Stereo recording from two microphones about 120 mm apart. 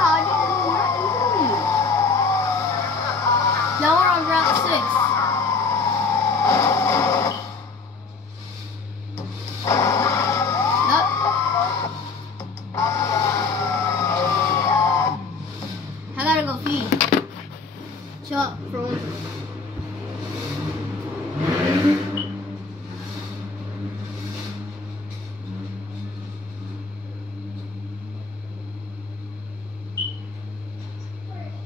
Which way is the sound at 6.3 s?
25° left (ahead or behind).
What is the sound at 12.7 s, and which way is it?
Printer, 25° left (ahead or behind).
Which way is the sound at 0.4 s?
25° left (ahead or behind).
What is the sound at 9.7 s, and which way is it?
Music, 25° left (ahead or behind).